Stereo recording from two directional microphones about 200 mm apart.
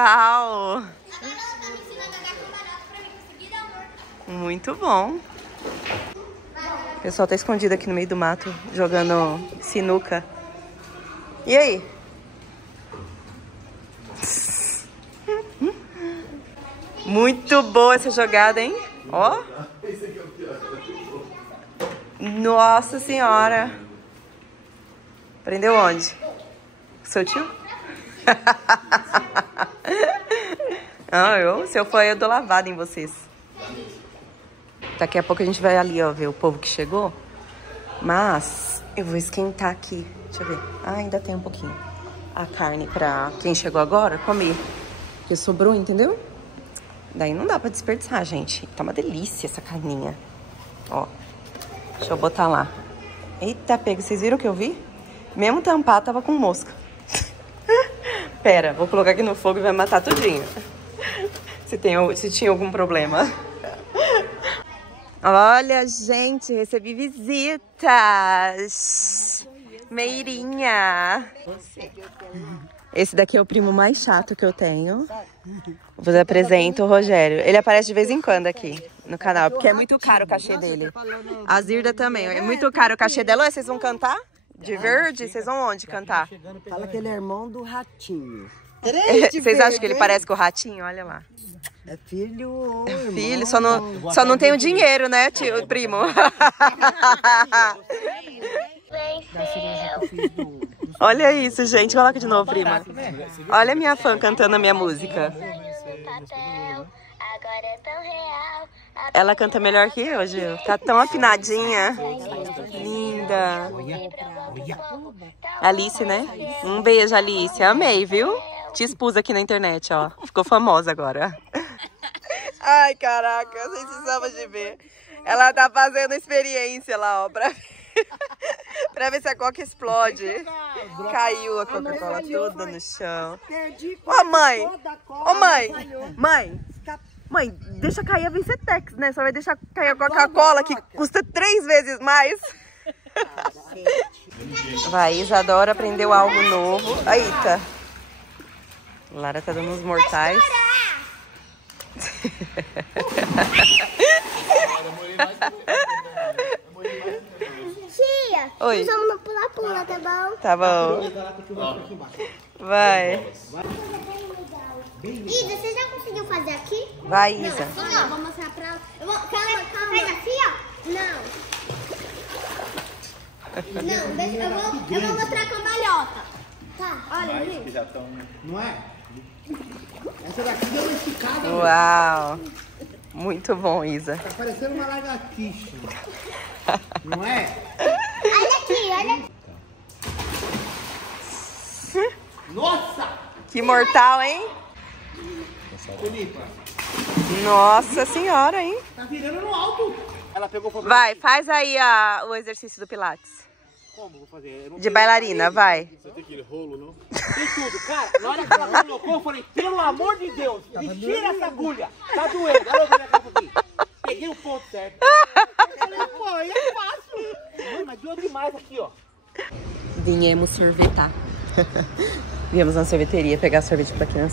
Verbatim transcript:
Uau! Muito bom. O pessoal tá escondido aqui no meio do mato, jogando sinuca. E aí? Muito boa essa jogada, hein? Ó. Nossa senhora. Prendeu onde? Seu tio? Não, eu, se eu for, eu dou lavada em vocês. Daqui a pouco a gente vai ali, ó, ver o povo que chegou. Mas eu vou esquentar aqui. Deixa eu ver. Ah, ainda tem um pouquinho. A carne pra quem chegou agora comer. Porque sobrou, entendeu? Daí não dá pra desperdiçar, gente. Tá uma delícia essa carninha. Ó. Deixa eu botar lá. Eita, pega. Vocês viram o que eu vi? Mesmo tampar, tava com mosca. Pera, vou colocar aqui no fogo e vai matar tudinho. Se, tem, se tinha algum problema. Olha, gente, recebi visitas. Meirinha. Esse daqui é o primo mais chato que eu tenho. Vos apresento o Rogério. Ele aparece de vez em quando aqui no canal, porque é muito caro o cachê dele. A Zirda também. É muito caro o cachê dela. Vocês vão cantar? De verde? Vocês vão onde cantar? Fala que ele é irmão do Ratinho. Vocês acham que ele parece com o Ratinho? Olha lá. É filho ou irmão? Filho, só não, só não tem o dinheiro, né, tio, primo? Olha isso, gente. Coloca de novo, prima. Olha a minha fã cantando a minha música. Ela canta melhor que eu, Gil. Tá tão afinadinha. Linda. Alice, né? Um beijo, Alice. Amei, viu? Te expus aqui na internet, ó. Ficou famosa agora. Ai, caraca. Vocês precisavam de ver. Ela tá fazendo experiência lá, ó. Pra ver, pra ver se a Coca explode. Caiu a Coca-Cola toda no chão. Ô, mãe. Ô, mãe. Mãe. Mãe, deixa cair a Vincetex, né? Só vai deixar cair a Coca-Cola, que custa três vezes mais. Vai, Isadora aprendeu algo novo. Aí, tá. Lara tá dando uns mortais. Tia, oi. Nós vamos pula-pula, tá bom? Tá bom. Vai. Isa, você já conseguiu fazer aqui? Vai, Isa. Não, assim, ó, vou mostrar pra ela. Eu vou... Calma, calma. Faz aqui, ó. Não. Não, deixa, eu, vou, eu vou mostrar a cambalhota. Tá, olha, gente. Já tão... Não é? Essa daqui deu uma esticada. Uau. Né? Muito bom, Isa. Tá parecendo uma lagartixa. Não é? Olha aqui, olha aqui. Nossa! Que mortal, hein? Nossa senhora, hein? Tá virando no alto. Ela pegou o vai, faz aí a, o exercício do Pilates. Como vou fazer? De bailarina, vai. Você tem aquele rolo, não? Tem tudo, cara. Na hora que ela colocou, eu falei, pelo amor de Deus, me tira essa agulha. Tá doendo. Olha a cara aqui. Peguei o ponto certo. Pô, é fácil. Mano, mas doeu demais aqui, ó. Viemos sorvetar. Viemos na sorveteria pegar sorvete pra criança.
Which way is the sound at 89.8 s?
5° left (ahead or behind).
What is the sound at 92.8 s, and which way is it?
Speech, centre (ahead or behind).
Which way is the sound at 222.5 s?
15° right (ahead or behind).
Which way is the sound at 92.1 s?
45° left (ahead or behind).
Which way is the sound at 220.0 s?
25° right (ahead or behind).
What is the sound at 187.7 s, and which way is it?
Laughter, 10° left (ahead or behind).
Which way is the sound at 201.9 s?
5° left (ahead or behind).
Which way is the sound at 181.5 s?
10° left (ahead or behind).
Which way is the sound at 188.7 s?
5° left (ahead or behind).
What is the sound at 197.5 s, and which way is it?
Speech, 10° left (ahead or behind).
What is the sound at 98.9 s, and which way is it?
Child singing, 25° left (ahead or behind).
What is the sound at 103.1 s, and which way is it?
Speech, 15° left (ahead or behind).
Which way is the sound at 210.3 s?
40° left (ahead or behind).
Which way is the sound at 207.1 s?
15° left (ahead or behind).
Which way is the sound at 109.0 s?
25° left (ahead or behind).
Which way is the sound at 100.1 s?
10° left (ahead or behind).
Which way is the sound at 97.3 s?
20° left (ahead or behind).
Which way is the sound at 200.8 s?
5° left (ahead or behind).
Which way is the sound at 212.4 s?
10° left (ahead or behind).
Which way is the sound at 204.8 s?
10° left (ahead or behind).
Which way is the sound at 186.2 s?
5° left (ahead or behind).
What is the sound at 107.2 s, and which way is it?
Synthetic singing, 20° left (ahead or behind).